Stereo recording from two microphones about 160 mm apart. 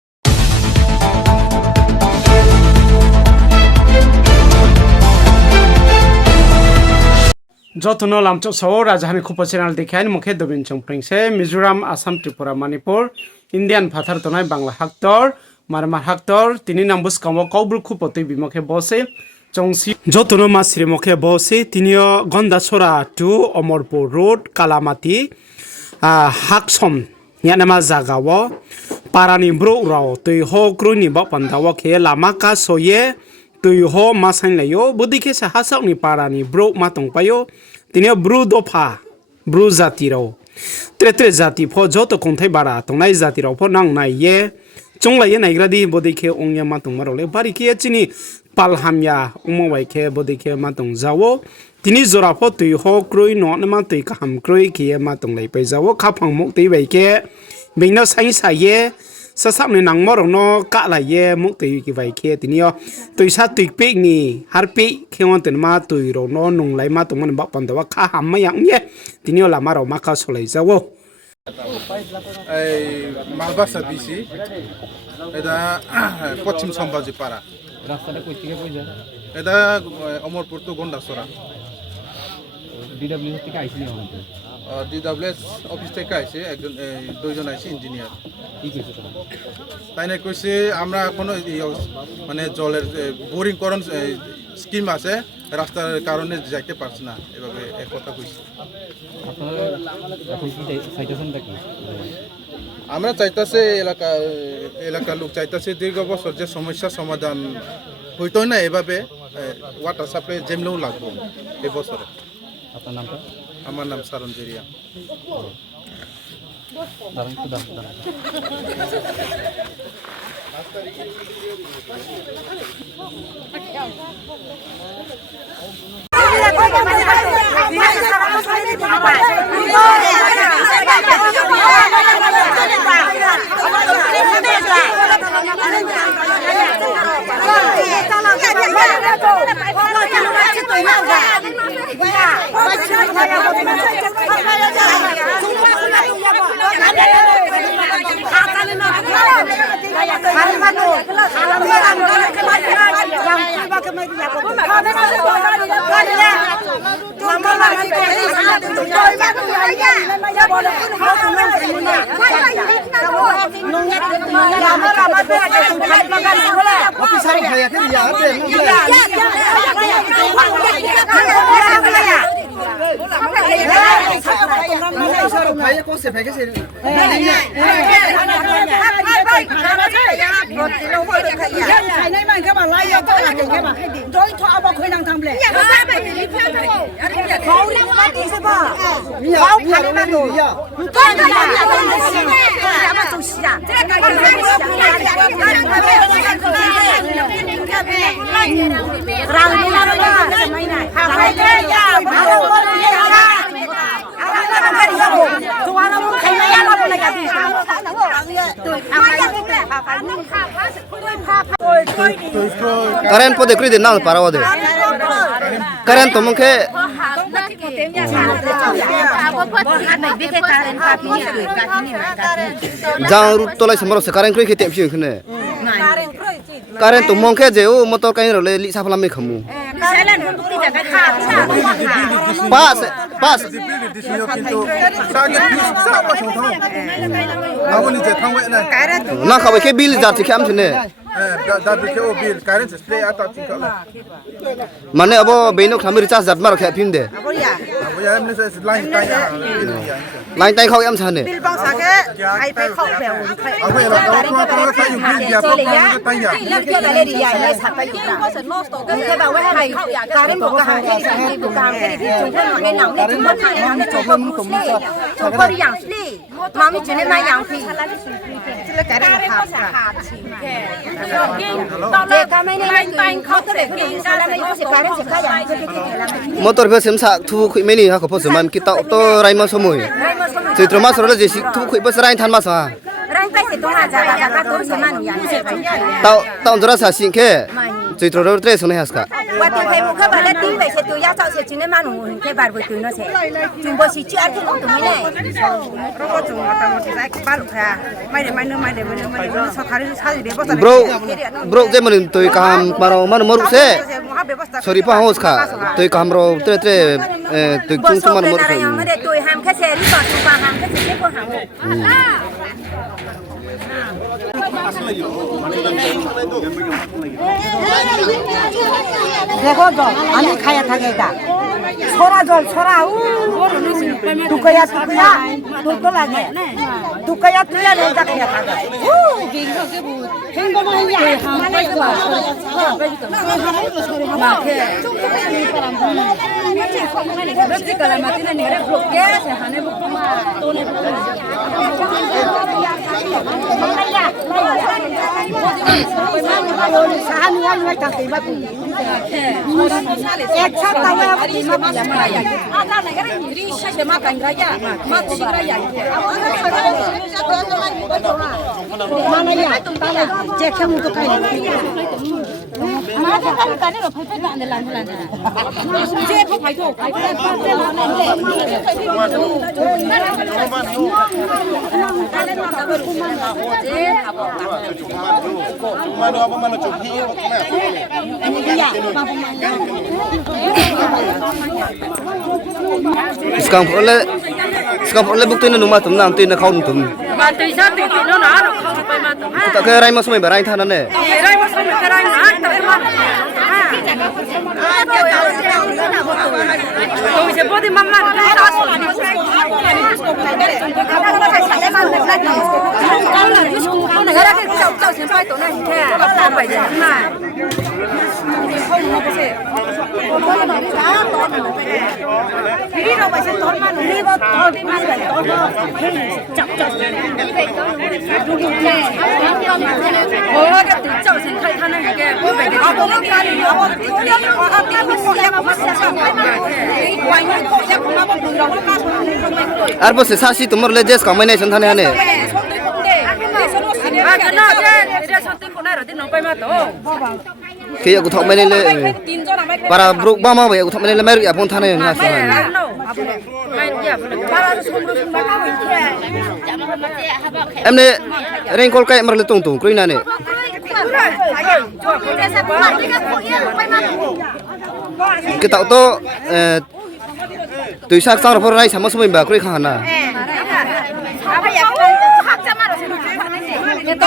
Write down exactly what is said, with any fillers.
Jotono lamchok so rajahani khupo channel dekhani mukhe dobin chongpringse Mizoram Assam Tripura Manipur Indian phathar tonai Bangla haktor marmar haktor tini nambus kamo kaubul khupo tui bimokhe bose chongsi jotono masri mokhe bose tinio Gondasora to Omorpur Road Kalamati haksom yanama jagawo parani bro rao tui ho kruni ba pandawo khe lama ka soye tui ho masain layo budike sa hasak ni parani bro matong payo tinio bru dopa bru jati rao tre tre jati pho joto konthai bara tongnai jati rao pho nang nai ye chongla ye naigradi budike ongya matong marole bari ke chini palhamya umowai ke budike matong jawo tini jora pho tui ho kroi no nama tui kaham kroi ke matong lai pai jawo khapang mok tei bai ke bingna sai sa ye sasap ni nang morong no ka la ye muk tui ki vai ke tinio tui sa tui pe ni har pe khewon ten ma tui ro no nung lai ma tong mon ba pan da wa kha ham ma yang ye tinio la ma ro ma ka so lai jawo ai malba sabisi eda pochim sambaji para rastata koi theke koi ja eda Omorpur to Gondasora D W S থেকে আইছি না D W S office থেকে আইছে একজন দুইজন আইছে engineer কি কইছে তোমরা তাই না কইছে আমরা কোনো মানে জলের বোরিং করণ স্কিম আছে রাস্তার কারণে যাইতে পারছ না এভাবে এক কথা কইছে আপনারা এখন কি চাইতেছেন কি আমরা চাইতাছে এলাকা এলাকার লোক চাইতাছে দীর্ঘ বছর যে সমস্যা সমাধান হইতো না এভাবে ওয়াটার সাপ্লাই যেমনও লাগবে এই বছরে আপনার নামটা আমার নাম সারণ জেরিয়া দাঁড়ান একটু দাঁড়ান Kau sebagai sih, karen pode kuri din nal para wade karen to mongke jang ru tolai samaro se karen kuri khete psi khne karen to mongke je o motor kain ro le li sa phlam me khamu pas pas na khabai ke bil jat kham chne da da ke o bil karen se play ata chikala Mana abo beno kami recharge zat mar kayak film deh. Apa ya? Apa ya? Ini saya lain tanya. Lain tanya kau yang sana. Bil bang sakit, hai pe kau pe. Apa ya? Kalau kalau kalau sayaอยู่ที่dia, kalau tanya. Kita balik dia, ini sampai juga. Kita bawa hai kau ya. Karen bukan hai, ini bukan hai. Cuma orang yang ni cuma hai yang ni cuma muslim. Cuma yang muslim. Mami cuma mai yang pi. Cuma Karen bukan. Dia kami ni lain tanya kau tu lagi. Motor bus semsak tu kui meni ha kopos man kita to raima somoi. Citra mas rola jesi tu kui bus rain than mas ha. Rain tai situ aja ka tu seman ya. Tau tau jora sa sing ke. Citra ro tre sone haska. Waktu kai muka bala tin bai situ ya tau se jine manu ke bar bu tu no se. Jumbo si chi atu tu ni ne. Ro tu mata moti sai ke balu kha. Mai de mai no mai de mai no mai de so khari sa de bos. Bro bro je manin tu kam maro manu moru se. Sorry pa hos kha. Tu kam ro tre tre tu chung chung manu moru se. Tu ham kha se ri so tu pa ham kha se ko ham. देखो तो आमी खाया था क्या छोरा जल छोरा ऊ तू क्या तू क्या तू तो लगे तू क्या तू या नहीं जाके था ऊ गिंगो के बूट गिंगो में या हम पे को ना के बच्चे कला मत ने ने ब्लॉक के से हने बुक मा तो ने अच्छा तवा रaya ada negara Indonesia cuma kan raya mati raya mana ya cek kamu tuh kayak mana kan kan lo phai phai dan lan lan cek phai phai tuh phai phai dan lan sekarang oleh sekarang oleh bukti nama tum nanti nak kau tum. Nanti saya tu tu nak nak kau supaya matum. Tak kira rai masuk berai thana ne. Rai masuk berai nak tapi matum. Tu siapa di mama ni tak suka. Kalau nak sekolah kau negara kita jauh jauh sampai tu nak ke apa apa je mana. Iniเราไปเส้นต้นมันนี่ว่าต้นมันแบบต้นก็จับจับดูดูแลโอ้ก็ติดเจ้าสินใครท่านนั่นแกก็ไปเอาตัวนี้กันเอาตัวนี้เอาเอาแกมันก็ยังมาเสียสั่งไปมาไว้มันก็ยังมาบอกดูเราว่ามาคนนึงคนนึงด้วยอาร์บสซาซีตุมร์เลเจสก็ไม่ในฉันท่านเนี่ยเนี่ยอ่ะก็น่าจะเรื่องสันติคนไหนเราที่น้องไปมาโตkia aku thọ mấy lên para bro ba mau vậy aku thọ mấy lên mấy rồi phone thằng này nha sao em này rain call cái mà lên tung tung kêu nè cái tàu to từ sáng sáng rồi ra sama semua mbak kau ikan na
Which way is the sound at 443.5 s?
Centre (ahead or behind).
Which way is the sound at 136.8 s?
20° right (ahead or behind).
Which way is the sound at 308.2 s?
15° right (ahead or behind).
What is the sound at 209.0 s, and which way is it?
Chatter, 15° right (ahead or behind).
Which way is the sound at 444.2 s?
15° left (ahead or behind).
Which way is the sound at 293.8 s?
20° right (ahead or behind).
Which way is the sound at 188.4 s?
20° right (ahead or behind).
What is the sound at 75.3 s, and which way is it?
A man's voice, 10° right (ahead or behind).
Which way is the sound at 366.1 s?
65° right (ahead or behind).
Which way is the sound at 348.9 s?
50° right (ahead or behind).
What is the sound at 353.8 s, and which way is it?
Speech, 20° right (ahead or behind).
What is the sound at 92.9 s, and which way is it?
A man's voice, centre (ahead or behind).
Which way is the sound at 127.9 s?
20° right (ahead or behind).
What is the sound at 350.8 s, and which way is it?
Speech, 20° left (ahead or behind).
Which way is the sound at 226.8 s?
Centre (ahead or behind).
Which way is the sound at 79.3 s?
5° right (ahead or behind).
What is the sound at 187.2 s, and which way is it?
Chatter, 70° right (ahead or behind).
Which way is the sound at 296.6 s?
Centre (ahead or behind).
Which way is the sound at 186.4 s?
90° right.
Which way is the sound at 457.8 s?
5° left (ahead or behind).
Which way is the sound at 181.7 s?
70° right (ahead or behind).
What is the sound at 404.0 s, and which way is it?
Speech, 25° right (ahead or behind).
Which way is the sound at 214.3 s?
20° right (ahead or behind).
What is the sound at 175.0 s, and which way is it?
Speech, 30° right (ahead or behind).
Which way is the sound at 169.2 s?
25° right (ahead or behind).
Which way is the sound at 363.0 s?
10° right (ahead or behind).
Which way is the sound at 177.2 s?
90° right.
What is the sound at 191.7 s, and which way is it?
Speech, 35° right (ahead or behind).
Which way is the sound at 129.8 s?
Centre (ahead or behind).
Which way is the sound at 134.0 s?
5° right (ahead or behind).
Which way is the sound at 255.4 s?
30° right (ahead or behind).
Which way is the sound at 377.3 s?
50° left (ahead or behind).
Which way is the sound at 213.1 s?
Centre (ahead or behind).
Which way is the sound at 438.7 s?
25° right (ahead or behind).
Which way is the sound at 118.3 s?
70° right (ahead or behind).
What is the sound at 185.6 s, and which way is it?
Chatter, 80° right.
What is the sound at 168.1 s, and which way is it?
Speech, 50° right (ahead or behind).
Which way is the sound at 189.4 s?
5° right (ahead or behind).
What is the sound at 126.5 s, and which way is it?
Speech, 20° right (ahead or behind).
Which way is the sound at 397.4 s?
10° left (ahead or behind).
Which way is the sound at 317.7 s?
50° left (ahead or behind).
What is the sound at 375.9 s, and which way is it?
Speech, 35° left (ahead or behind).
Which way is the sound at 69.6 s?
20° left (ahead or behind).